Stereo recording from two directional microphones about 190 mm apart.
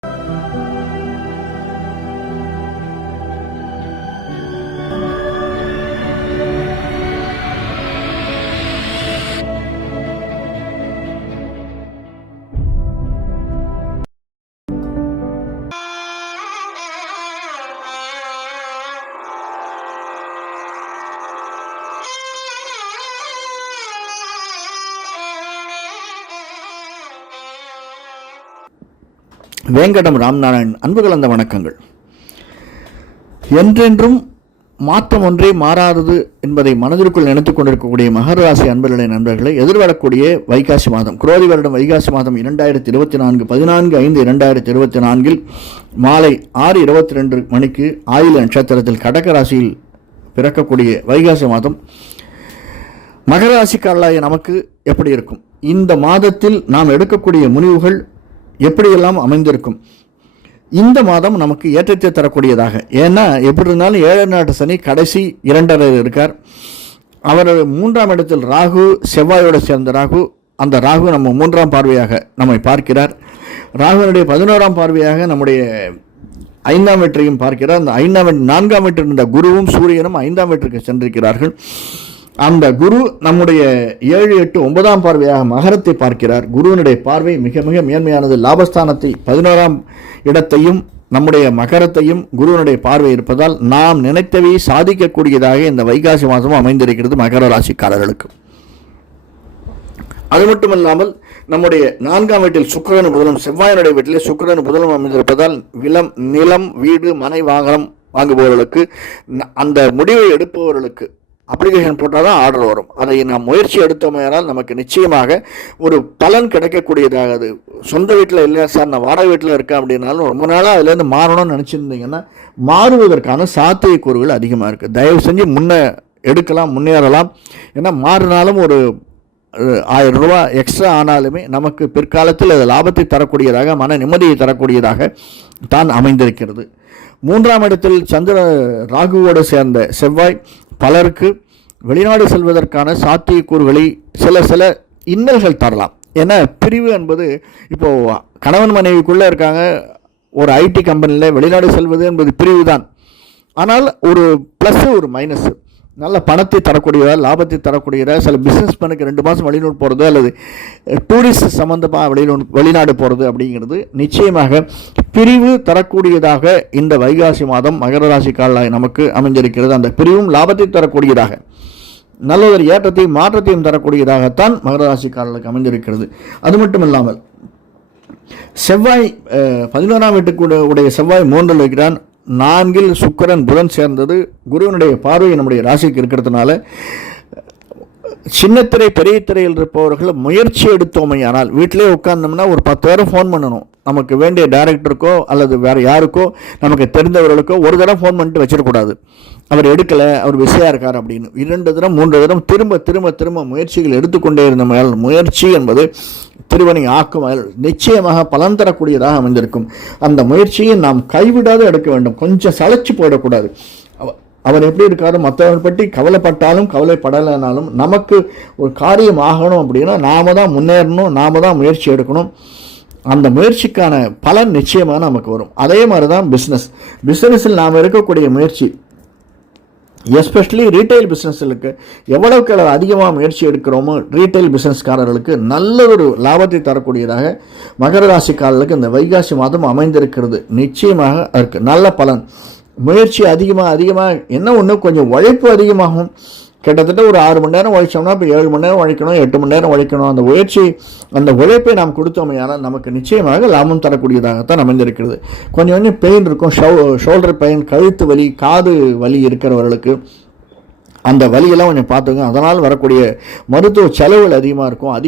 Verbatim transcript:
வேங்கடம் ராம்நாராயண் அன்பு கலந்த வணக்கங்கள். என்றென்றும் மாற்றம் ஒன்றே மாறாதது என்பதை மனதிற்குள் நினைத்துக் கொண்டிருக்கக்கூடிய மகர ராசி அன்பர்களே, நண்பர்களை, எதிர்வரக்கூடிய வைகாசி மாதம், குரோதி வருடம் வைகாசி மாதம் இரண்டாயிரத்தி இருபத்தி நான்கு பதினான்கு ஐந்து இரண்டாயிரத்தி இருபத்தி நான்கில் மாலை ஆறு இருபத்தி ரெண்டு மணிக்கு ஆயில நட்சத்திரத்தில் கடக ராசியில் பிறக்கக்கூடிய வைகாசி மாதம் மகர ராசிக்காரர்களாகிய நமக்கு எப்படி இருக்கும்? இந்த மாதத்தில் நாம் எடுக்கக்கூடிய முடிவுகள் எப்படியெல்லாம் அமைந்திருக்கும்? இந்த மாதம் நமக்கு ஏற்றத்தை தரக்கூடியதாக, ஏன்னா எப்படி இருந்தாலும் ஏழு நாட்டு சனி கடைசி இரண்டரை இருக்கார். அவர் மூன்றாம் இடத்தில் ராகு, செவ்வாயோடு சேர்ந்த ராகு, அந்த ராகு நம்ம மூன்றாம் பார்வையாக நம்மை பார்க்கிறார். ராகுனுடைய பதினோராம் பார்வையாக நம்முடைய ஐந்தாம் வீட்டையும் பார்க்கிறார். அந்த ஐந்தாம் வீட்டு நான்காம் வீட்டில் இருந்த குருவும் சூரியனும் ஐந்தாம் வீட்டிற்கு சென்றிருக்கிறார்கள். அந்த குரு நம்முடைய ஏழு எட்டு ஒன்பதாம் பார்வையாக மகரத்தை பார்க்கிறார். குருவினுடைய பார்வை மிக மிக மேன்மையானது. லாபஸ்தானத்தை பதினோராம் இடத்தையும் நம்முடைய மகரத்தையும் குருவினுடைய பார்வை இருப்பதால் நாம் நினைத்தவை சாதிக்கக்கூடியதாக இந்த வைகாசி மாதம் அமைந்திருக்கிறது மகர ராசிக்காரர்களுக்கு. அது மட்டுமல்லாமல் நம்முடைய நான்காம் வீட்டில் சுக்கிரன் புதனும், செவ்வாயினுடைய வீட்டிலே சுக்கிரன் புதனும் அமைந்திருப்பதால் விலம் நிலம் வீடு மனை வாகனம் வாங்குபவர்களுக்கு, அந்த முடிவை எடுப்பவர்களுக்கு அப்ளிகேஷன் போட்டால் தான் ஆர்டர் வரும். அதை நாம் முயற்சி எடுத்தோமையானால் நமக்கு நிச்சயமாக ஒரு பலன் கிடைக்கக்கூடியதாக. அது சொந்த வீட்டில் இல்லையா சார், நான் வாடகை வீட்டில் இருக்கேன் அப்படின்னாலும் ரொம்ப நாளாக அதுலேருந்து மாறணும்னு நினச்சிருந்தீங்கன்னா மாறுவதற்கான சாத்தியக்கூறுகள் அதிகமாக இருக்குது. தயவு செஞ்சு முன்னே எடுக்கலாம், முன்னேறலாம். ஏன்னா மாறினாலும் ஒரு ஆயிரம் ரூபா எக்ஸ்ட்ரா ஆனாலுமே நமக்கு பிற்காலத்தில் அது லாபத்தை தரக்கூடியதாக, மன நிம்மதியை தரக்கூடியதாக தான் அமைந்திருக்கிறது. மூன்றாம் இடத்தில் சந்திர ராகுவோடு சேர்ந்த செவ்வாய் பலருக்கு வெளிநாடு செல்வதற்கான சாத்தியக்கூறுகளை சில சில இன்னல்கள் தரலாம். ஏன்னா பிரிவு என்பது இப்போது கணவன் மனைவிக்குள்ளே இருக்காங்க, ஒரு ஐடி கம்பெனியில் வெளிநாடு செல்வது என்பது பிரிவு தான். ஆனால் ஒரு ப்ளஸ்ஸு ஒரு மைனஸ்ஸு. நல்ல பணத்தை தரக்கூடியதா, லாபத்தை தரக்கூடியதா, சில பிஸ்னஸ் பண்ணுக்கு ரெண்டு மாதம் வெளிநாடு போகிறது அல்லது டூரிஸ்ட் சம்மந்தமாக வெளிநாடு வெளிநாடு போகிறது அப்படிங்கிறது நிச்சயமாக பிரிவு தரக்கூடியதாக இந்த வைகாசி மாதம் மகர ராசிக்காரர்களாக நமக்கு அமைந்திருக்கிறது. அந்த பிரிவும் லாபத்தை தரக்கூடியதாக, நல்ல ஒரு ஏற்றத்தையும் மாற்றத்தையும் தரக்கூடியதாகத்தான் மகர ராசிக்காரர்களுக்கு அமைந்திருக்கிறது. அது மட்டும் இல்லாமல் செவ்வாய் பதினோராம் வீட்டுக்கு உடைய செவ்வாய் மூன்றில் இருக்கிறான். நான்கில் சுக்கிரன் புதன் சேர்ந்தது குருவினுடைய பார்வை நம்முடைய ராசிக்கு இருக்கிறதுனால சின்னத்திரை பெரிய திரையில் இருப்பவர்கள் முயற்சி எடுத்தோமையானால், வீட்டிலே உட்கார்ந்தோம்னா ஒரு பத்து பேரை ஃபோன் பண்ணணும். நமக்கு வேண்டிய டைரக்டருக்கோ அல்லது வேறு யாருக்கோ நமக்கு தெரிந்தவர்களுக்கோ ஒரு தடவை ஃபோன் பண்ணிட்டு வச்சிடக்கூடாது. அவர் எடுக்கலை, அவர் பிஸியாக இருக்கார் அப்படின்னு. இரண்டு தரம் மூன்று தரம் திரும்ப திரும்ப திரும்ப முயற்சிகள் எடுத்துக்கொண்டே இருந்தமையால் முயற்சி என்பது திருவனை ஆக்கும் நிச்சயமாக பலன் தரக்கூடியதாக அமைந்திருக்கும். அந்த முயற்சியை நாம் கைவிடாத எடுக்க வேண்டும். கொஞ்சம் சளைச்சு போயிடக்கூடாது. அவர் எப்படி இருக்காரு, மற்றவர்கள் பற்றி கவலைப்பட்டாலும் கவலைப்படலைனாலும் நமக்கு ஒரு காரியம் ஆகணும் அப்படின்னா நாம தான் முன்னேறணும், நாம தான் முயற்சி எடுக்கணும். அந்த முயற்சிக்கான பலன் நிச்சயமாக நமக்கு வரும். அதே மாதிரி தான் பிஸ்னஸ். பிஸ்னஸில் நாம் இருக்கக்கூடிய முயற்சி, எஸ்பெஷலி ரீட்டைல் பிஸ்னஸ்களுக்கு எவ்வளவுக்கு எவ்வளவு அதிகமாக முயற்சி எடுக்கிறோமோ ரீட்டைல் பிஸ்னஸ்காரர்களுக்கு நல்ல ஒரு லாபத்தை தரக்கூடியதாக மகர ராசிக்காரர்களுக்கு இந்த வைகாசி மாதம் அமைந்திருக்கிறது. நிச்சயமாக அதற்கு நல்ல பலன். முயற்சி அதிகமாக அதிகமாக என்ன ஒன்று, கொஞ்சம் உழைப்பு அதிகமாகும். கிட்டத்தட்ட ஒரு ஆறு மணி நேரம் உழைச்சோம்னா இப்போ ஏழு மணி நேரம் உழைக்கணும், எட்டு மணி நேரம் உழைக்கணும். அந்த உழைச்சி அந்த உழைப்பை நாம் கொடுத்தோமையானால் நமக்கு நிச்சயமாக லாபம் தரக்கூடியதாகத்தான் அமைந்திருக்கிறது. கொஞ்சம் கொஞ்சம் பெயின் இருக்கும், ஷோ ஷோல்டர் பெயின், கழுத்து வலி, காது வலி இருக்கிறவர்களுக்கு அந்த வலியெல்லாம் கொஞ்சம் பார்த்துங்க. அதனால் வரக்கூடிய மருத்துவ செலவுகள் அதிகமாக இருக்கும். அதிக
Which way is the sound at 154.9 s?
40° right (ahead or behind).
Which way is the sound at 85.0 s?
20° right (ahead or behind).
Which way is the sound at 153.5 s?
55° right (ahead or behind).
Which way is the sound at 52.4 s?
45° right (ahead or behind).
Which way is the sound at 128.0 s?
45° right (ahead or behind).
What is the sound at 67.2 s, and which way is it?
A man's voice, 45° right (ahead or behind).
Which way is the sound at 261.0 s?
40° right (ahead or behind).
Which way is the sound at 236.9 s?
30° right (ahead or behind).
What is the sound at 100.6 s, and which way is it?
Speech, 55° right (ahead or behind).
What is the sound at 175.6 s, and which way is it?
A man's voice, 45° right (ahead or behind).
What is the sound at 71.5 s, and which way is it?
A man's voice, 50° right (ahead or behind).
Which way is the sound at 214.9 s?
35° right (ahead or behind).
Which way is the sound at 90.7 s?
45° right (ahead or behind).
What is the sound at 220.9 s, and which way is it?
A man's voice, 35° right (ahead or behind).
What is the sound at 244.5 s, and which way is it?
A man's voice, 20° right (ahead or behind).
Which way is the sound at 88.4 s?
20° right (ahead or behind).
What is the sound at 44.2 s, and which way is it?
A man's voice, 50° right (ahead or behind).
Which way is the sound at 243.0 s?
35° right (ahead or behind).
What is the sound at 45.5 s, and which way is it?
A man's voice, 35° right (ahead or behind).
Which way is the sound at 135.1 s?
30° right (ahead or behind).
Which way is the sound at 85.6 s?
40° right (ahead or behind).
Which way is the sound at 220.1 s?
50° right (ahead or behind).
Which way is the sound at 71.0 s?
30° right (ahead or behind).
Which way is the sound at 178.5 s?
55° right (ahead or behind).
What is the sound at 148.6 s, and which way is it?
Speech, 35° right (ahead or behind).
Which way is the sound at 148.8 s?
50° right (ahead or behind).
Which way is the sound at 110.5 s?
45° right (ahead or behind).